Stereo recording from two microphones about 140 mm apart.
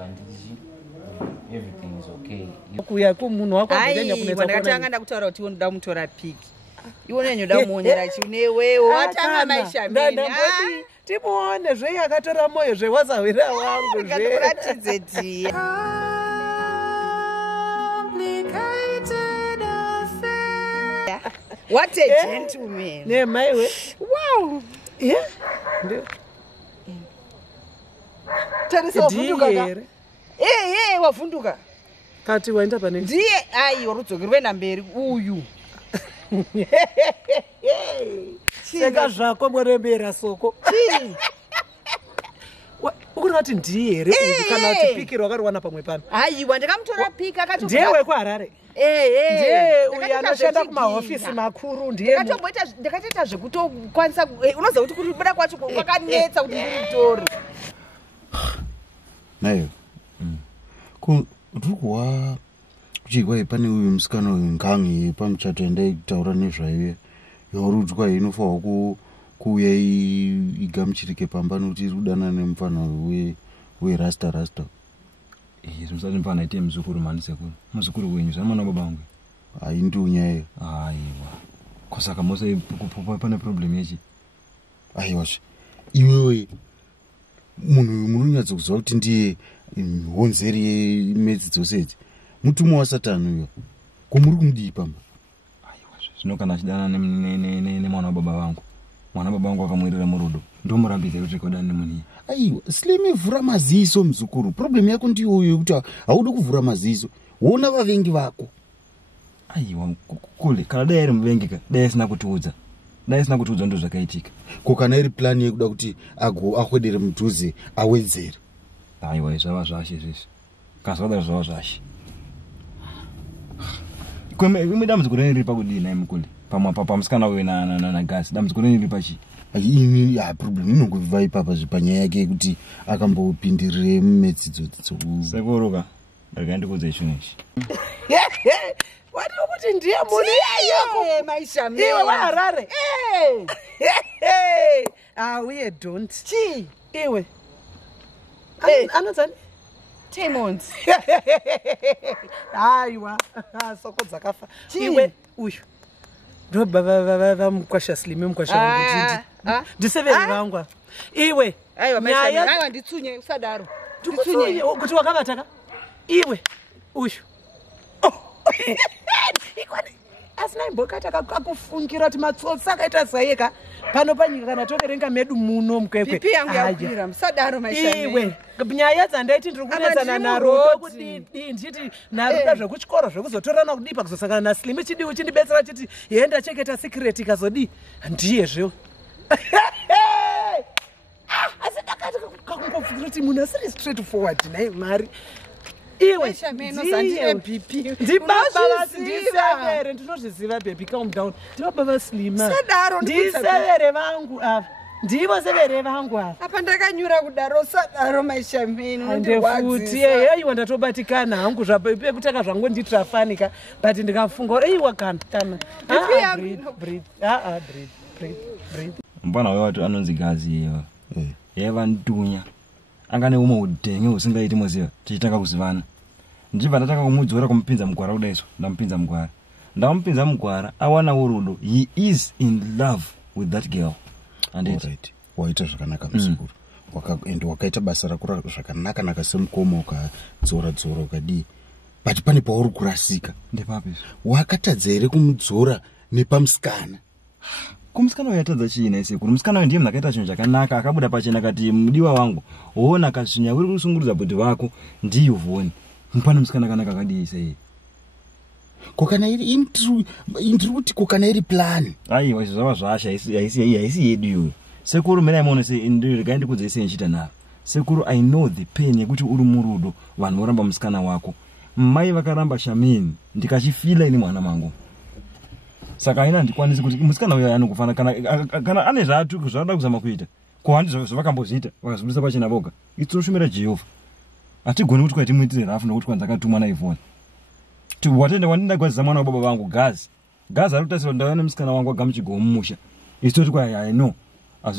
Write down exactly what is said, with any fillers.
Everything is okay. Kuya ko munhu wako ndenya kunetsa kona. Ndakatanga ndakutaura kuti unoda mutora piki. Iwone nyoda muonyera chinewewo watanga maishamini. Ah, timuone zve yakatora moyo zve wazawira wangu zve. Ngaturatidze dia. What a gentleman. Ne maiwe. Wow. Yeah. Ndio. Tarisa vunduka. Eh eh wavunduka. Kati waenda pane. Ndiye ai warudzokerwe namberi uyu. Seka zvako mwerembera soko. Chii? Ukurati ndiye here kana kuti piki rwakarwana pamwe pano. Aiwa ndakamutora piki akati ndiye weko Harare. Eh eh. Ndiye uya anoshanda kuma office makuru ndiye. Ndakatomboita ndakatoita zvekutokwanisa unoza kuti kuri buda kwacho kwakanetsa kuti ndimutore. Nayo. Mm. Ku ndikuwa kuchigwa pane uyu musikana ngangi pamuchato endai kutaura nezvaiye. Yorudzwa inofawa ku kuya igamuchirike pambano kuti rudana nemufana we we rasta rasta. Eh usati mfana ite muzukuru mani sekuru. Muzukuru wenyu zamana baba wangu. Ai ndunya ye. Aiwa. Kosaka mose kupopa pane problem yechi. Aiwa. Iwewe munhu munonyatsa kuziva kuti ndiye honzeri yemedzi dzose idzi. Mutumwa wa Satani uyo. Kumuri kumudii pamba. Zvino kana chidana nemwana wababa vangu. Mwana baba vangu akamwirira murudo. Ndomurambidza kuti kodani nemuni. Aiwa, sileme vhura maziso muzukuru. Problem yako ndiyo uyo kuti haudi kuvhura maziso. Wona vavengi vako. Aiwa, kule kana dai ari muvengi ka, dai sina kutiudza. Dai sina kutiudza ndo zvakaitika. Ko kana iri plan yekuda kuti ago akwedere mudhuze awedzere. Aiwa, zvava zvashe zvese. Kasvada zvava zvashe. Kweme imi damdziko riri pakudii naye mukule pamwa papa musikana we na na na gas damdziko riri pachi ini ya problem inongovai papa zvipanya yake kuti akambopindirire mumedzidzo dzitso sekoroka ndakaenda kudze chinechi wati kuti ndiye munhu yako maisha mimi iwe wa Harare eh ah we don't chi iwe anozani Timons. Aiwa, soko dzakafa. Iwe uyu. Ndo baba baba vamkwasha slime mkwasha ngudidi. Ndiseveri vangwa. Iwe. Aiwa maisha aiwa nditsunye usadaro. Nditsunye kuti wakavataka. Iwe uyu. Oh. Ikwani asina imboka takakufungira kuti matsotsa akaita sayeka pano panyika kana toverenga medu muno mkwekwe pipi yangu yakwira musadaro maisha iwe nyaya dzandaiti ndiri kunetsana narudo kuti nditi narudo zvekuchikoro zvekuzotorana kudipa kuzosangana na Slim chidi uchindibetsera chiti yenda cheketa secret kazodi ndiye zvo asidakati kakungofikira kuti munhu asiri straight forward naye mari iwe shameno zandire pipi ndibaba ndisevere ndinozviziva baby calm down ndibaba Slima sadaro ndisevere vangu apa ndivo severe vangu apa apa ndakanyura kudaro sadaro maishameno ndefuti yeiwa ndatobatikana hangu zvapepe kutaka zvangu nditrafanika but ndikafunga eiwa kana kana ah breathe ah ah breathe breathe breathe mbona wewe watu anonzi gazi yewa eh yeva ntunya angane uma udenge usingaiti moziva tichitaka kuzivana ndibva ndataka kumudzora kumupinza mugwara kudaiso ndampinza mugwara ndampinza mugwara awana urudo he is in love with that girl and it right waita zvakanaka muzukuru wakaenda wakaita basa rakura zvakanaka naka semukoma ukadzora dzora ukadi but pane pauri kurasika ndepapi wakatadza here kumudzora nepamusikana kumusikana uyatadza chiina ise kuti musikana ndiye mnakaita chinhu chakanaka akabuda pachena kati mudiwa wangu ona kashinya uri kusungurudza bhodhi vako ndiyo voni mpana musikana kanaka kadi ise kokana iri intru intruti kokana iri plan ai wacho zvava zvasha aisi aisi aisi yedu yo sekuru mena imone se ndiri kaende kudzese nchita na sekuru I know the pain yekuti uri murudo vanhu voramba musikana wako mai vakaramba shamini ndikachifila ini mwana mangu saka ina ndikwanisi kuti musikana uyo anokufana kana kana ane zvatu zvanoda kuzama kuita ko handi zvavakambozita vakazvibudisa pachena voga itsoshumira Jehova atigoni kuti kwaiti muitire rafu nokuti kwanza akatumwa na Ivona to watenda wanenda kwaza mwana wababa vangu gazi gazi ari kutasira ndawana musikana wangu agamuchigo mumusha isoti kwa I know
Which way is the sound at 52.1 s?
5° right (ahead or behind).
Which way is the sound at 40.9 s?
15° left (ahead or behind).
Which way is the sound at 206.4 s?
5° right (ahead or behind).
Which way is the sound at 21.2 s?
10° left (ahead or behind).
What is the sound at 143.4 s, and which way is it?
Speech, 10° left (ahead or behind).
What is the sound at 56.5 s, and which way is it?
Speech, 5° left (ahead or behind).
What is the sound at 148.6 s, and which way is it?
Speech, 5° right (ahead or behind).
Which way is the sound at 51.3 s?
10° left (ahead or behind).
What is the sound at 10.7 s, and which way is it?
Speech, 10° left (ahead or behind).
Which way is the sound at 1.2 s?
35° left (ahead or behind).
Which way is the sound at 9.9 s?
10° left (ahead or behind).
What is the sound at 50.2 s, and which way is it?
Speech, 10° right (ahead or behind).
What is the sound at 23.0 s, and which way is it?
Speech, 5° left (ahead or behind).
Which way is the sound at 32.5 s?
5° right (ahead or behind).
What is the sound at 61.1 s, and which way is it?
Speech, 10° left (ahead or behind).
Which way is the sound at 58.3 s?
15° left (ahead or behind).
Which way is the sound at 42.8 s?
5° left (ahead or behind).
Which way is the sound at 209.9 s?
5° left (ahead or behind).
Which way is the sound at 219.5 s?
10° right (ahead or behind).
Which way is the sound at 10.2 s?
10° right (ahead or behind).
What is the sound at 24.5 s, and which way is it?
Speech, 10° left (ahead or behind).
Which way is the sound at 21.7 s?
10° right (ahead or behind).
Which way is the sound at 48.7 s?
10° right (ahead or behind).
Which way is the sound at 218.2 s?
10° left (ahead or behind).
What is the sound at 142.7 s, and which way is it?
Speech, 5° right (ahead or behind).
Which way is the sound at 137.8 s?
10° left (ahead or behind).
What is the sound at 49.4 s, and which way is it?
Speech, 10° left (ahead or behind).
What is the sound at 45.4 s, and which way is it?
Speech, 5° left (ahead or behind).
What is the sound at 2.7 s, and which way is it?
Speech, 10° left (ahead or behind).